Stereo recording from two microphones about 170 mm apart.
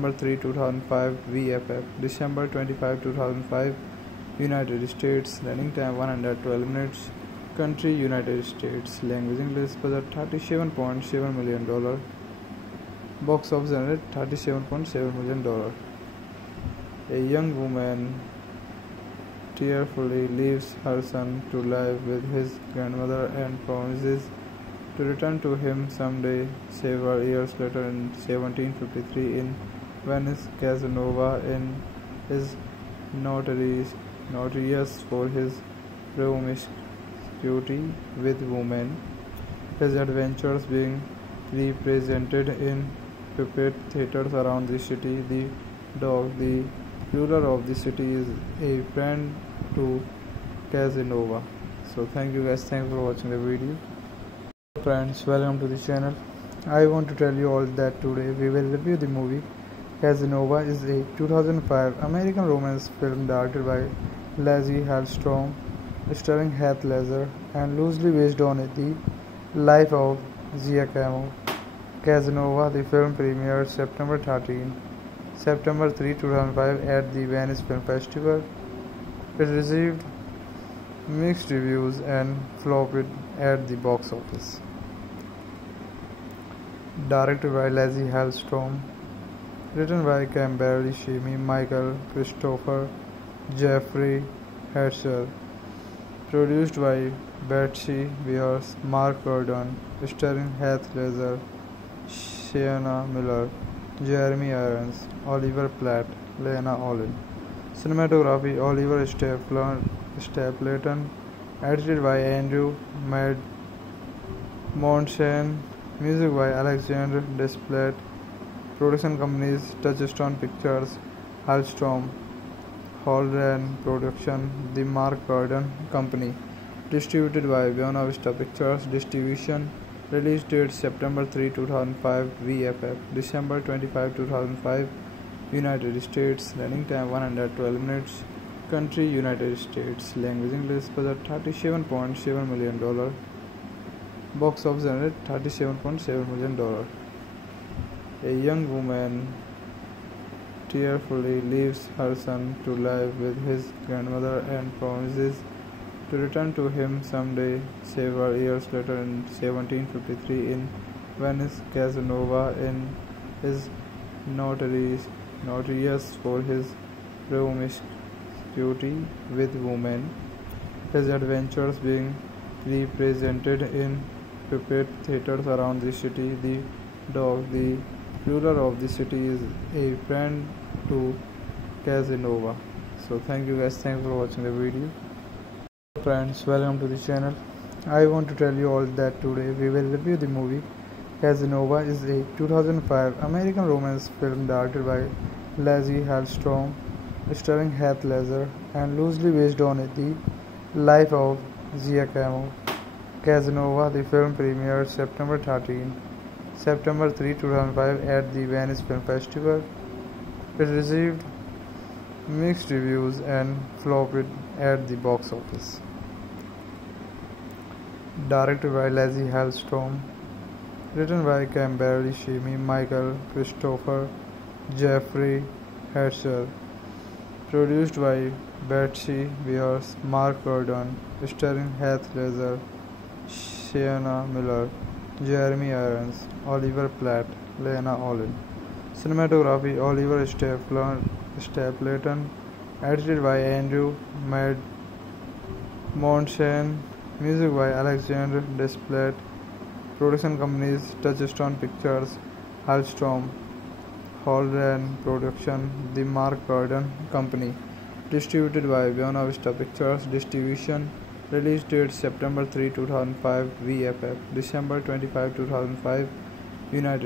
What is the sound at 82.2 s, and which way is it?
Speech, 5° left (ahead or behind).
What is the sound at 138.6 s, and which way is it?
Speech, 20° left (ahead or behind).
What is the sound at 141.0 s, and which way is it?
Speech, 20° left (ahead or behind).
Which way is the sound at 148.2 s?
15° left (ahead or behind).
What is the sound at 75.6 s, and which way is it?
Speech, 5° left (ahead or behind).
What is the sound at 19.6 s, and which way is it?
Speech, 20° left (ahead or behind).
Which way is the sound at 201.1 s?
10° left (ahead or behind).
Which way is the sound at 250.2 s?
10° left (ahead or behind).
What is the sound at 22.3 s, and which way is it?
Speech, 20° left (ahead or behind).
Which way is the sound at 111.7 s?
10° left (ahead or behind).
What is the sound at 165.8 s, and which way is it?
Speech, 20° left (ahead or behind).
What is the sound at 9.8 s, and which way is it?
Speech, 20° left (ahead or behind).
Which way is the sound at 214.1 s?
Centre (ahead or behind).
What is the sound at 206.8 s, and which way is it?
Speech, 5° left (ahead or behind).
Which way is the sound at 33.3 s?
20° left (ahead or behind).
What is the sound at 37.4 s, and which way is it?
Speech, 20° left (ahead or behind).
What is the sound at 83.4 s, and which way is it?
Speech, 10° right (ahead or behind).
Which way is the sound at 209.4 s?
5° right (ahead or behind).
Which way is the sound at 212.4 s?
15° right (ahead or behind).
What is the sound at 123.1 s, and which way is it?
Speech, 10° left (ahead or behind).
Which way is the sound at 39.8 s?
20° left (ahead or behind).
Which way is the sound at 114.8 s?
5° left (ahead or behind).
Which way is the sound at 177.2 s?
20° left (ahead or behind).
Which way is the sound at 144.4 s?
20° left (ahead or behind).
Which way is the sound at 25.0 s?
20° left (ahead or behind).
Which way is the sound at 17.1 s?
15° left (ahead or behind).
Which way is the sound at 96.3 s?
Centre (ahead or behind).